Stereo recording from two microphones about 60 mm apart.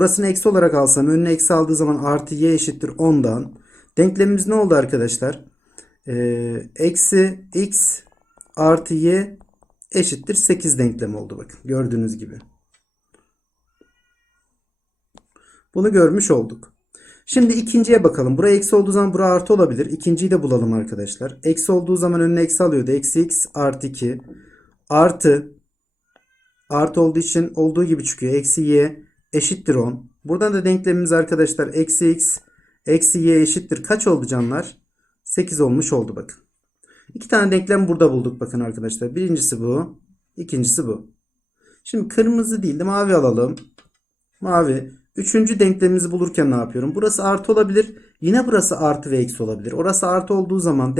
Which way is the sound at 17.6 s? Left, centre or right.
Left.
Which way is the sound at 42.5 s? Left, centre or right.
Left.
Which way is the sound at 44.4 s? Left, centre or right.
Left.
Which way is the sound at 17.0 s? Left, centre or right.
Left.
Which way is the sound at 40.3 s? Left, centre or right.
Left.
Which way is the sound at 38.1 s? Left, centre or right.
Left.